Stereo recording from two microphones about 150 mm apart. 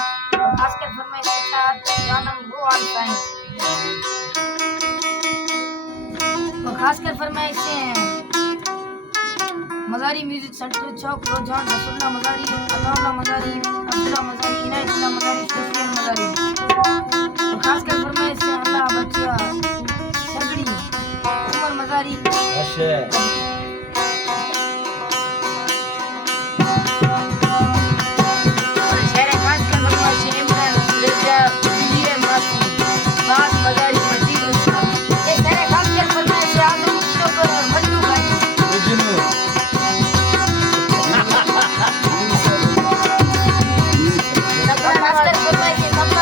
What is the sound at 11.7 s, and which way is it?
Music, 25° right (ahead or behind).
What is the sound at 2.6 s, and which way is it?
Music, 30° right (ahead or behind).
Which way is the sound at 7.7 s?
25° right (ahead or behind).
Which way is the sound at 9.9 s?
10° right (ahead or behind).